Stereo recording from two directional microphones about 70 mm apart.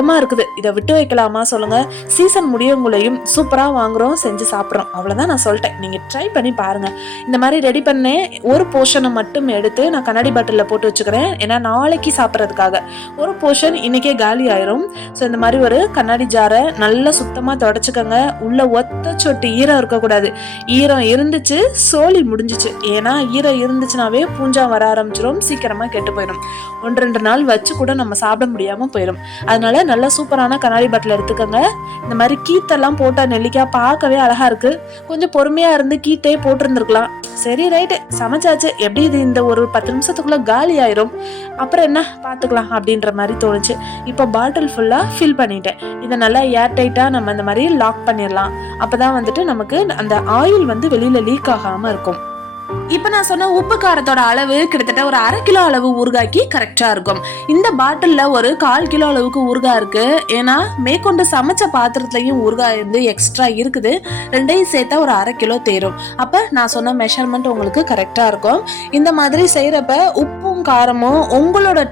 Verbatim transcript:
இருக்குது, இதை விட்டு வைக்கலாமா சொல்லுங்க? சீசன் முடியவங்களையும் சூப்பரா வாங்குறோம், செஞ்சு சாப்பிட்றோம். அவ்வளவுதான் நான் சொல்லிட்டேன். நீங்க ட்ரை பண்ணி பாருங்க. இந்த மாதிரி ரெடி பண்ணேன். ஒரு போர்ஷனை மட்டும் எடுத்து நான் கண்ணாடி பாட்டில போட்டு வச்சுக்கிறேன். ஏன்னா நாளைக்கு சாப்பிட்றதுக்காக. ஒரு போர்ஷன் இன்னைக்கே காலி ஆயிரும். ஸோ இந்த மாதிரி ஒரு கண்ணாடி ஜாரை நல்லா சுத்தமா தொடச்சுக்கோங்க. உள்ள ஒத்த சொட்டு ஈரம் இருக்கக்கூடாது. ஈரம் இருந்துச்சு சோழி முடிஞ்சிச்சு. ஏன்னா ஈரம் இருந்துச்சுனாவே பூஞ்சா வர ஆரம்பிச்சிடும், சீக்கிரமா கெட்டு போயிடும். ஒன்று ரெண்டு நாள் வச்சு கூட நம்ம சாப்பிட முடியாம போயிடும். அதனால நல்லா சூப்பரான கண்ணாடி பாட்டில் எடுத்துக்கோங்க. இந்த மாதிரி கீத்தெல்லாம் போட்ட நெல்லிக்காய் பார்க்கவே அழகா இருக்கு. கொஞ்சம் பொறுமையா இருந்து கீத்தையே போட்டிருந்துருக்கலாம். சரி ரைட்டு, சமைச்சாச்சு, எப்படி இது இந்த ஒரு பத்து நிமிஷத்துக்குள்ள காலி ஆயிரும், அப்புறம் என்ன பார்த்துக்கலாம் அப்படின்ற மாதிரி தோணுச்சு. இப்போ பாட்டில் ஃபுல்லா ஃபில் பண்ணிட்டேன். இதை நல்லா ஏர் டைட்டா நம்ம இந்த மாதிரி லாக் பண்ணிடலாம். அப்பதான் வந்துட்டு நமக்கு அந்த ஆயில் வந்து வெளியில லீக் ஆகாம இருக்கும். இப்ப நான் சொன்ன உப்பு காரத்தோட அளவு கிட்டத்தட்ட ஒரு அரை கிலோ அளவு ஊறுகாய்க்கு கரெக்டா இருக்கும். இந்த பாட்டில்ல ஒரு கால் கிலோ அளவுக்கு ஊறுகாய் இருக்கு. ஏன்னா மேற்கொண்டு சமைச்ச பாத்திரத்துலயும் ஊறுகாய் வந்து எக்ஸ்ட்ரா இருக்குது. ரெண்டையும் சேர்த்தா ஒரு அரை கிலோ தேரும். அப்ப நான் சொன்ன மெஷர்மெண்ட் உங்களுக்கு கரெக்டா இருக்கும். இந்த மாதிரி செய்யறப்ப உப்பும் காரமும் உங்களோட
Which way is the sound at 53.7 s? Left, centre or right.
Centre.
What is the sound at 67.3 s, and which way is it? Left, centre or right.
Speech, left.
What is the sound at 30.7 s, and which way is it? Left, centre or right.
Speech, left.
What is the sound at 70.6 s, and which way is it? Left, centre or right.
Speech, left.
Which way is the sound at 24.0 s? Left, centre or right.
Left.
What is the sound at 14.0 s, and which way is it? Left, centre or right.
A woman's voice, left.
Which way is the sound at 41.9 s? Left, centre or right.
Left.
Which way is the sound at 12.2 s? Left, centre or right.
Left.